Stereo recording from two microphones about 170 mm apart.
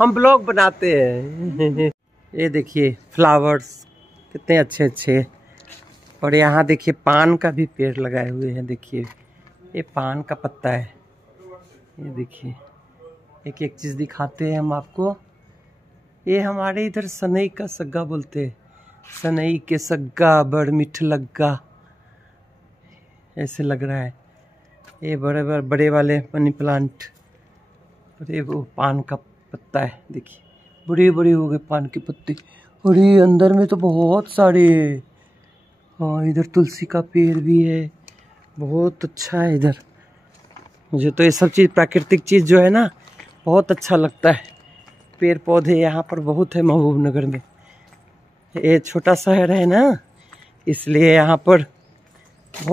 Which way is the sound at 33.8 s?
30° right (ahead or behind).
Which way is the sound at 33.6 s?
10° right (ahead or behind).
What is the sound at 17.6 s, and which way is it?
A man's voice, 10° right (ahead or behind).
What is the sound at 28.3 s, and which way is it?
A man's voice, 5° right (ahead or behind).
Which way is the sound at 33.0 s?
30° right (ahead or behind).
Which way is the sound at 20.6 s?
15° right (ahead or behind).